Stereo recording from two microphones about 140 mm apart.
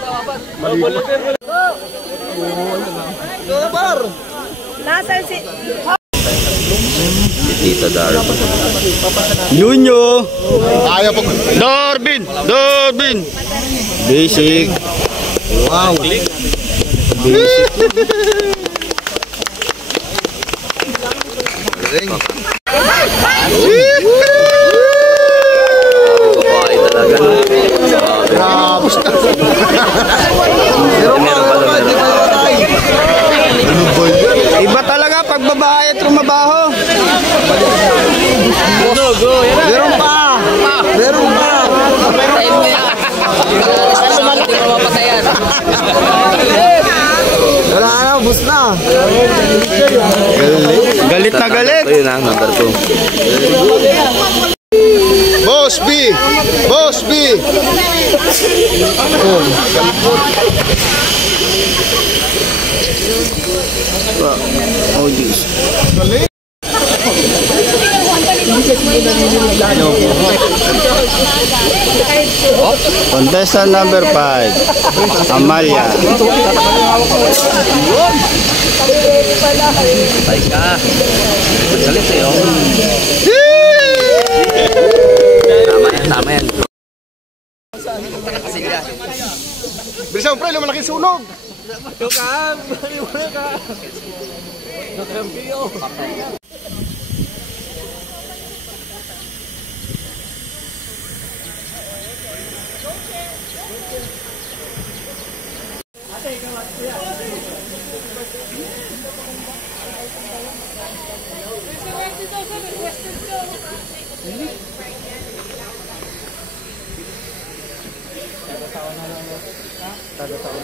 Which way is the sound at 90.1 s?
5° right (ahead or behind).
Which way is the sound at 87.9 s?
10° left (ahead or behind).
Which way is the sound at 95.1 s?
30° right (ahead or behind).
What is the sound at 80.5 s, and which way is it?
Speech, 5° left (ahead or behind).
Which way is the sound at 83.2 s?
Centre (ahead or behind).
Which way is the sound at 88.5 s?
20° left (ahead or behind).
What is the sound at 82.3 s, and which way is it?
Speech, 20° right (ahead or behind).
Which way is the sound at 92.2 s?
20° right (ahead or behind).